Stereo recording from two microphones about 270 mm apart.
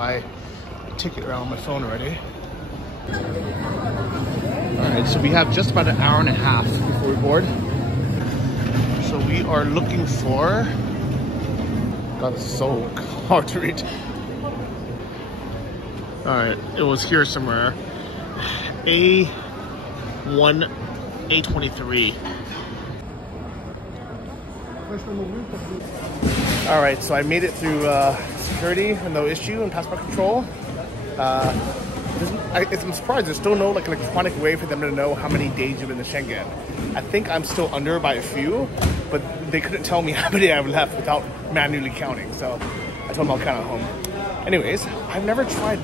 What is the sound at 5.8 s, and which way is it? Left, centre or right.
Speech, right.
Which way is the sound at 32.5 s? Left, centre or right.
Centre.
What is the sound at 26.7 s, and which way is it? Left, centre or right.
Speech, centre.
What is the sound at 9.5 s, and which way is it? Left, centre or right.
Speech, centre.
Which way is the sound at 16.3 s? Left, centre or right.
Centre.